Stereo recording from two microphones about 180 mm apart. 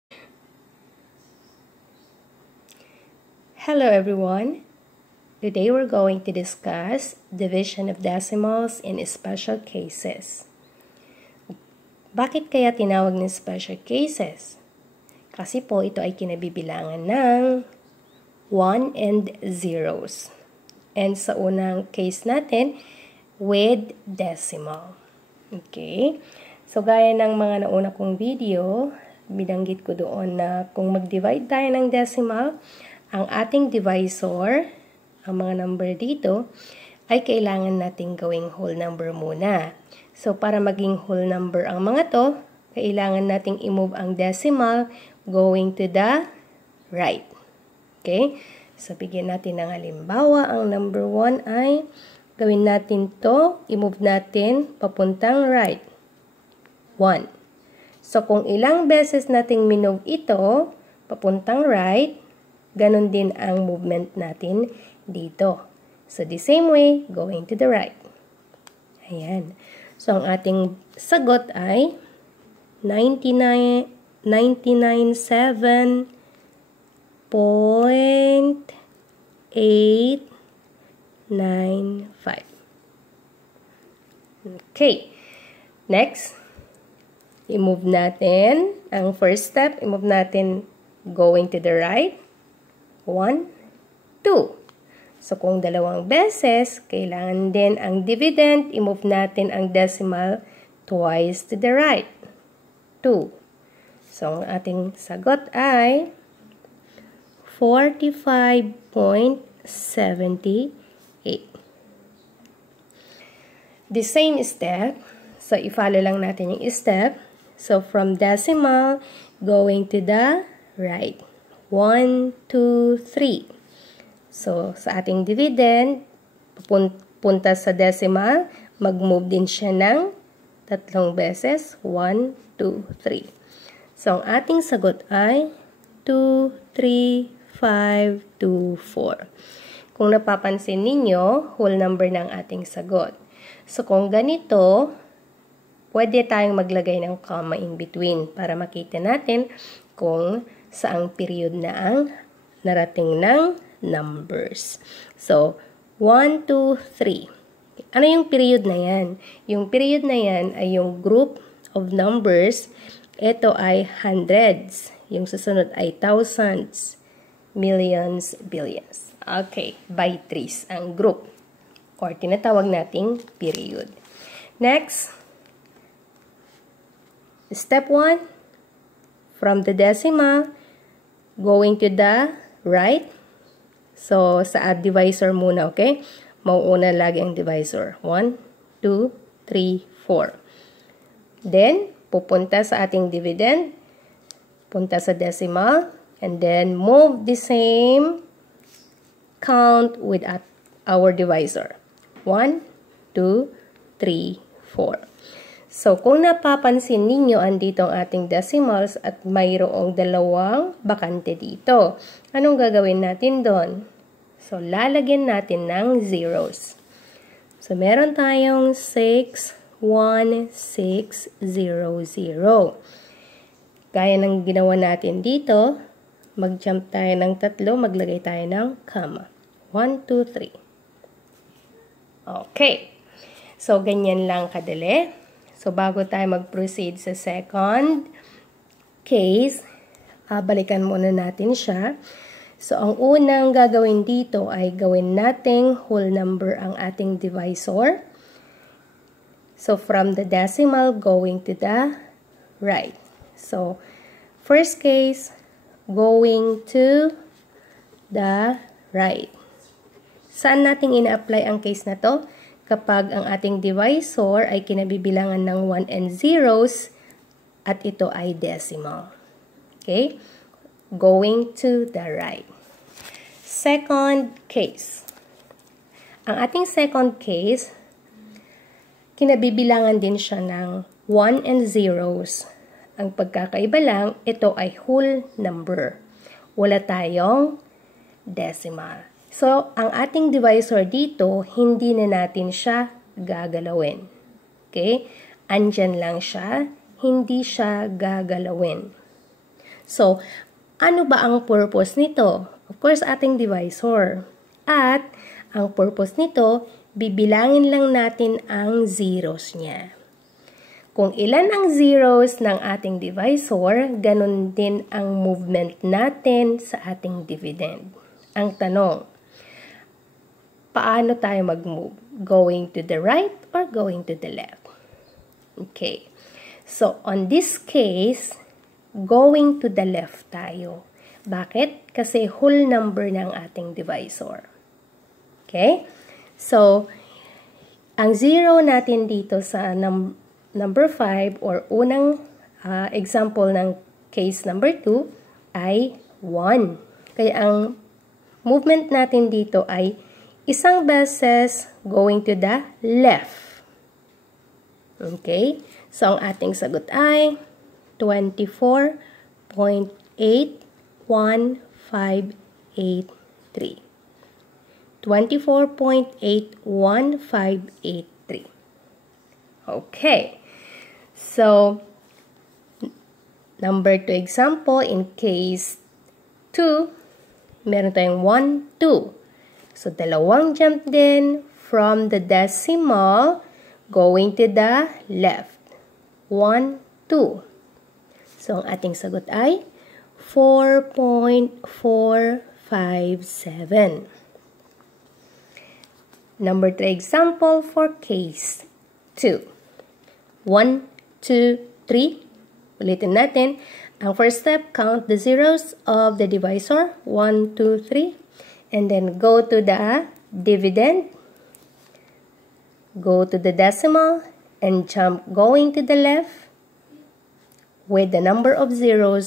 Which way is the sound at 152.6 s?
30° left (ahead or behind).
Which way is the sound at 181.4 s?
25° left (ahead or behind).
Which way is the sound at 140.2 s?
5° left (ahead or behind).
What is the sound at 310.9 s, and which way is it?
A woman's voice, 10° left (ahead or behind).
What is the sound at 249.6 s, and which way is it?
A woman's voice, 20° left (ahead or behind).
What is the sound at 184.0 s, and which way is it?
Speech, 25° left (ahead or behind).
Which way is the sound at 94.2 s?
10° left (ahead or behind).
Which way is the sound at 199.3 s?
25° left (ahead or behind).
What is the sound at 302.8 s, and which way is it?
Speech, 20° left (ahead or behind).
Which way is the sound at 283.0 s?
10° left (ahead or behind).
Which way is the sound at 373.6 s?
20° left (ahead or behind).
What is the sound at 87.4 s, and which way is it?
Speech, 25° left (ahead or behind).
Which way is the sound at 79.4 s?
30° left (ahead or behind).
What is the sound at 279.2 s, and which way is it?
Speech, 20° left (ahead or behind).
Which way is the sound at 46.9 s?
Centre (ahead or behind).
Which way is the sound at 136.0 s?
35° left (ahead or behind).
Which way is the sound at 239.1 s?
5° left (ahead or behind).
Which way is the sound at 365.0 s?
30° left (ahead or behind).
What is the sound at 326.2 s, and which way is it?
A woman's voice, 10° left (ahead or behind).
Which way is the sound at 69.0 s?
15° left (ahead or behind).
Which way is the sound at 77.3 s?
30° left (ahead or behind).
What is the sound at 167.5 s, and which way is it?
A woman's voice, 10° left (ahead or behind).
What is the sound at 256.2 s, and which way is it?
A woman's voice, 20° left (ahead or behind).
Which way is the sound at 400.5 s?
25° left (ahead or behind).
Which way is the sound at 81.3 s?
30° left (ahead or behind).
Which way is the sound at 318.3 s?
10° left (ahead or behind).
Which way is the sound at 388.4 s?
25° left (ahead or behind).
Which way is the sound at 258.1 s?
20° left (ahead or behind).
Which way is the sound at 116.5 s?
10° left (ahead or behind).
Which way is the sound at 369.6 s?
10° left (ahead or behind).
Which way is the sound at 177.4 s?
20° left (ahead or behind).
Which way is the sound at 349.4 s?
15° left (ahead or behind).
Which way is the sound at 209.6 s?
20° left (ahead or behind).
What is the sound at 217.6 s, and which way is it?
Speech, 25° left (ahead or behind).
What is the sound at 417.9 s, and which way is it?
Speech, 15° left (ahead or behind).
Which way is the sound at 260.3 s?
25° left (ahead or behind).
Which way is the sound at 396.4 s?
10° left (ahead or behind).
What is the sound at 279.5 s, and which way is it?
Speech, 20° left (ahead or behind).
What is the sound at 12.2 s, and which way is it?
Speech, centre (ahead or behind).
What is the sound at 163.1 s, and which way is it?
Speech, 30° left (ahead or behind).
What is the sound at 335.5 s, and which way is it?
Speech, 10° left (ahead or behind).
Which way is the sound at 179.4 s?
25° left (ahead or behind).